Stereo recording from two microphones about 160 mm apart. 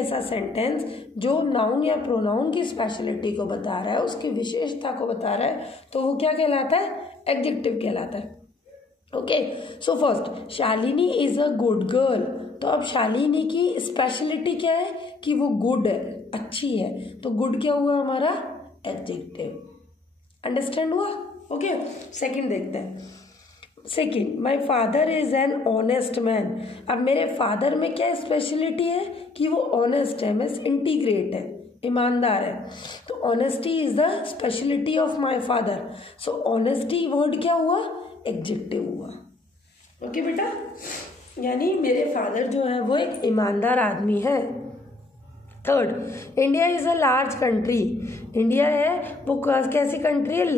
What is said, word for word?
ऐसा सेंटेंस जो नाउन या प्रोनाउन की स्पेशलिटी को बता रहा है, उसकी विशेषता को बता रहा है, तो वो क्या कहलाता है? एडजेक्टिव कहलाता है। Okay, so first Shalini is a good girl. तो अब शालिनी की स्पेशलिटी क्या है कि वो गुड है, अच्छी है, तो गुड क्या हुआ हमारा? एडजेक्टिव। अंडरस्टैंड हुआ? ओके, सेकंड देखते हैं। Second, my father is an honest man. अब मेरे फादर में क्या स्पेशलिटी है कि वो ऑनेस्ट है, मीन्स इंटीग्रेट है, ईमानदार है, तो honesty is the speciality of my father. So honesty word क्या हुआ? एडजेक्टिव हुआ। ओके okay, बेटा, यानी मेरे फादर जो है वो एक ईमानदार आदमी है। Third, India is a large country. India है वो कैसी कंट्री है?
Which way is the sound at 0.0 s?
35° left (ahead or behind).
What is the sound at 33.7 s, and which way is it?
A woman's voice, 35° left (ahead or behind).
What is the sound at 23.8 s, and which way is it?
A woman's voice, 35° left (ahead or behind).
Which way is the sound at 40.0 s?
55° left (ahead or behind).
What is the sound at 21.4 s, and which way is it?
A woman's voice, 45° left (ahead or behind).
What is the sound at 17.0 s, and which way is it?
A woman's voice, 35° left (ahead or behind).